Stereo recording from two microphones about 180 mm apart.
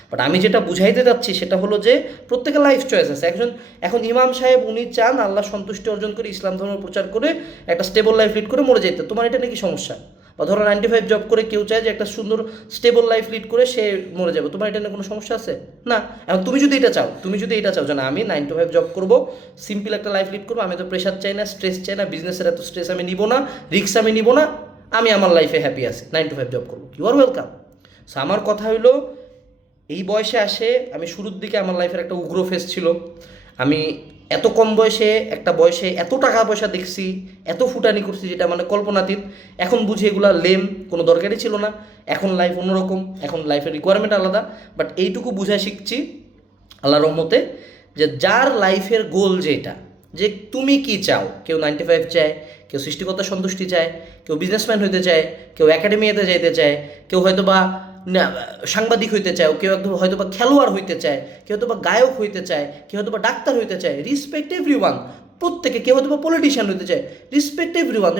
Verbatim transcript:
But আমি যেটা বুঝাইতে যাচ্ছি সেটা হলো যে প্রত্যেকের লাইফ চয়েস আছে। একজন এখন ইমাম সাহেব উনি চান আল্লাহ সন্তুষ্টি অর্জন করে ইসলাম ধর্ম প্রচার করে একটা স্টেবল লাইফ লিড করে মরে যেতে, তোমার এটা নাকি সমস্যা? বা ধরো নাইনটি ফাইভ জব করে কেউ চায় যে একটা সুন্দর স্টেবল লাইফ লিড করে সে মরে যাবে, তোমার এটা নিয়ে কোনো সমস্যা আছে? না। এখন তুমি যদি এটা চাও, তুমি যদি এটা চাও যে না আমি নাইন টু ফাইভ জব করবো, সিম্পল একটা লাইফ লিড করবো, আমি তো প্রেশার চাই না, স্ট্রেস চাই না, বিজনেসের এত স্ট্রেস আমি নিব না, রিস্ক আমি নিব না, আমি আমার লাইফে হ্যাপি আছি, নাইন টু ফাইভ জব করবো, ইউ আর ওয়েলকাম। সো আমার কথা হলো এই বয়সে আসে, আমি শুরুর দিকে আমার লাইফের একটা উগ্র ফেস ছিল, আমি এত কম বয়সে একটা বয়সে এত টাকা পয়সা দেখছি, এত ফুটানি করছি যেটা মানে কল্পনাতীত। এখন বুঝি এগুলো লেম, কোনো দরকারই ছিল না, এখন লাইফ অন্যরকম, এখন লাইফের রিকোয়ারমেন্ট আলাদা। বাট এইটুকু বুঝা শিখছি আল্লাহর রহমতে যে যার লাইফের গোল যেটা, যে তুমি কি চাও, কেউ নাইনটি ফাইভ চায়, কেউ সৃষ্টিকর্তার সন্তুষ্টি চায়, কেউ বিজনেসম্যান হইতে চায়, কেউ একাডেমিতে যাইতে চায়, কেউ হয়তো বা সাংবাদিক হইতে চায়, কেউ একদম হয়তো বা খেলোয়াড় হইতে চায়, কেউ হয়তো বা গায়ক হইতে চায়, কেউ হয়তো বা ডাক্তার হইতে চায়, রিসপেক্ট এভরিওয়ান, প্রত্যেকে, কেউ হয়তো বা পলিটিশিয়ান হইতে চায়, রিসপেক্ট এভরিওয়ান,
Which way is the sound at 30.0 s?
10° left (ahead or behind).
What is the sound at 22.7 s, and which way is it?
A man's voice, 20° left (ahead or behind).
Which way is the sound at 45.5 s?
15° left (ahead or behind).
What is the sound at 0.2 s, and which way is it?
A man's voice, 15° left (ahead or behind).